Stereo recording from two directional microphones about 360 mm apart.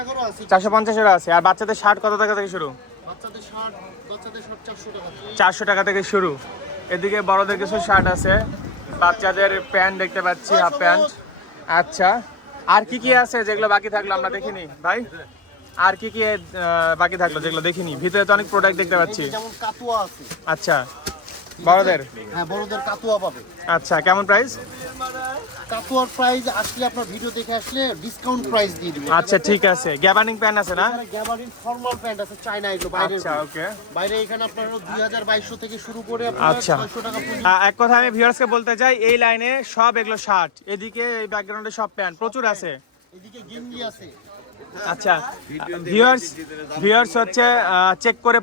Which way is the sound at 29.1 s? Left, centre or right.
Centre.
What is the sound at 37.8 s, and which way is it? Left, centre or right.
Speech, left.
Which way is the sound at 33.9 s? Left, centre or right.
Left.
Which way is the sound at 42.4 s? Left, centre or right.
Left.